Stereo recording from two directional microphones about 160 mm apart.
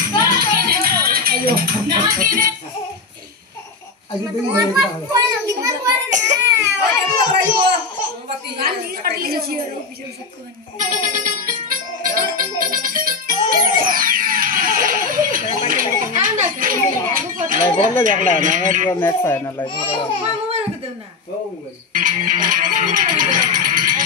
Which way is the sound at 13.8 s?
60° right (ahead or behind).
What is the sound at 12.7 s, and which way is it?
Music, 65° right (ahead or behind).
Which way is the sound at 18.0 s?
55° right (ahead or behind).